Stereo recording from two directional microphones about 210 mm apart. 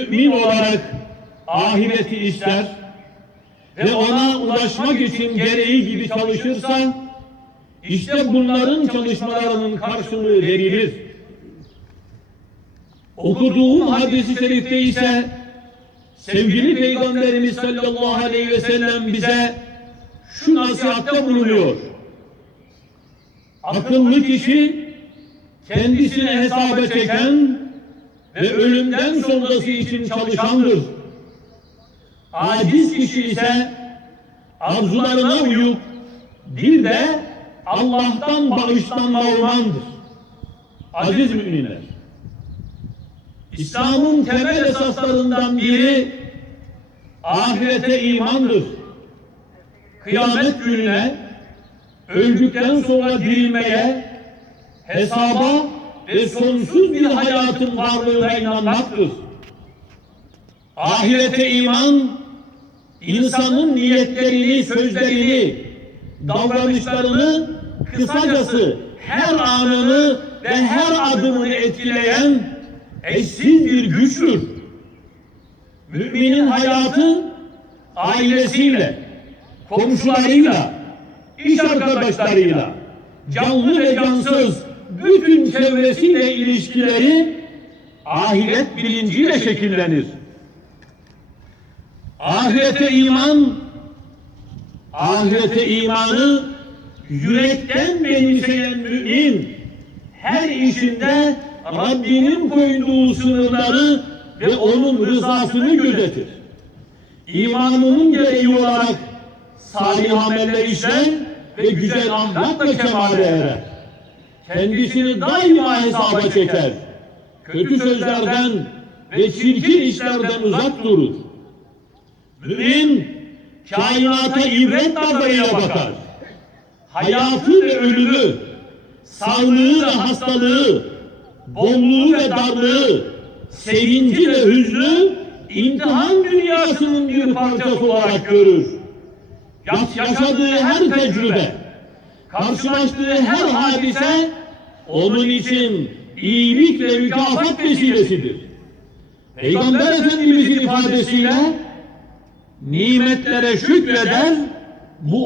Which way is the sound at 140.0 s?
30° left (ahead or behind).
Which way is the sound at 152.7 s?
5° left (ahead or behind).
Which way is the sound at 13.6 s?
30° left (ahead or behind).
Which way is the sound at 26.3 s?
30° left (ahead or behind).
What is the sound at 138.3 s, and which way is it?
A man's voice, 30° left (ahead or behind).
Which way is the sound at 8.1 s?
30° left (ahead or behind).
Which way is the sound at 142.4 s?
25° left (ahead or behind).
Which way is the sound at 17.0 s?
30° left (ahead or behind).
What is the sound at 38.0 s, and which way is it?
A man's voice, 30° left (ahead or behind).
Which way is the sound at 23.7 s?
30° left (ahead or behind).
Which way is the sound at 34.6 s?
30° left (ahead or behind).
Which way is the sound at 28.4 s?
30° left (ahead or behind).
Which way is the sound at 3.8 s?
30° left (ahead or behind).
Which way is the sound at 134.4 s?
30° left (ahead or behind).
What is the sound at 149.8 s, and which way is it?
A man's voice, 20° left (ahead or behind).